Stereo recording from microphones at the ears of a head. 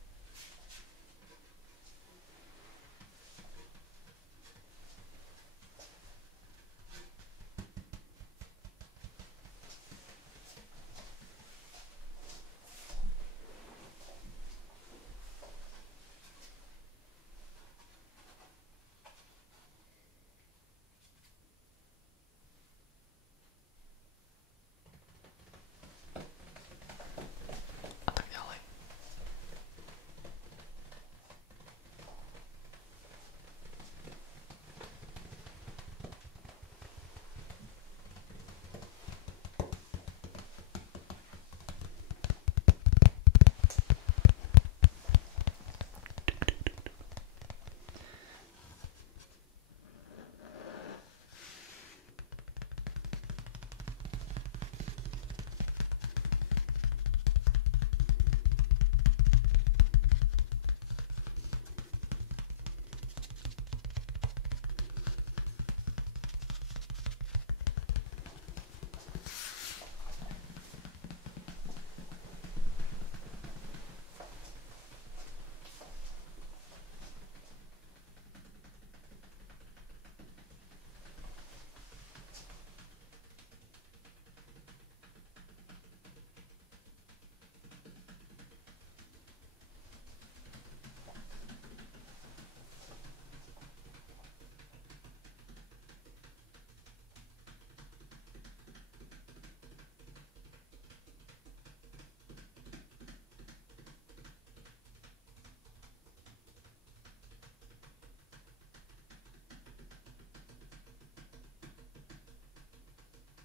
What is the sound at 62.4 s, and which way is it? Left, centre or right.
Music, centre.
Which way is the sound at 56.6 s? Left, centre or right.
Left.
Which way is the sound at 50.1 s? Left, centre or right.
Left.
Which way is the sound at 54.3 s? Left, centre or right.
Right.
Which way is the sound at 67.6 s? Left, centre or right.
Left.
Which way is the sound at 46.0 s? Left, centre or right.
Right.